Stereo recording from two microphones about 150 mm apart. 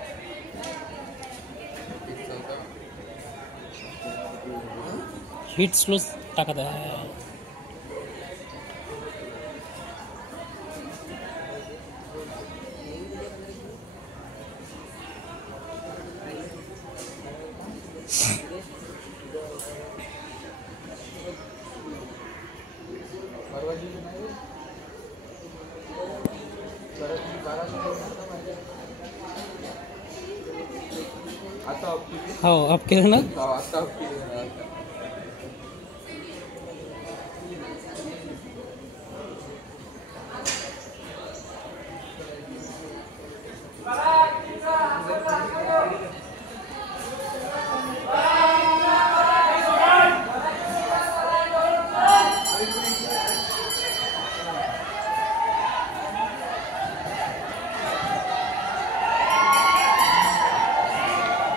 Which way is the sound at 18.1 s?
55° left (ahead or behind).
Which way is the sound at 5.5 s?
45° left (ahead or behind).